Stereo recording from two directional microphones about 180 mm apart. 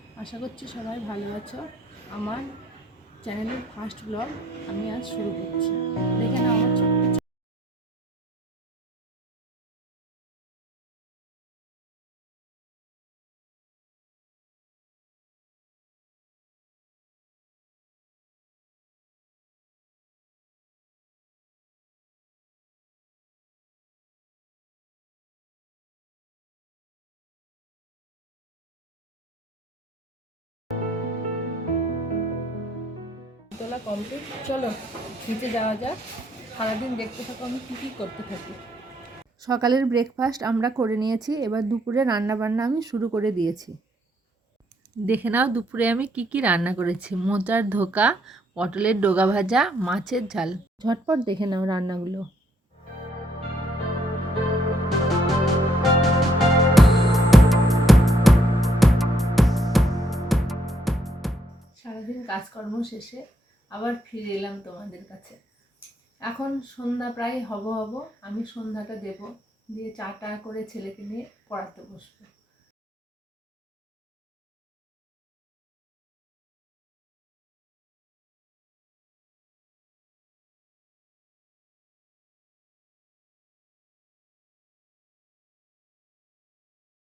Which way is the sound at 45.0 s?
10° right (ahead or behind).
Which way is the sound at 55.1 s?
Centre (ahead or behind).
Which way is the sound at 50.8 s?
25° right (ahead or behind).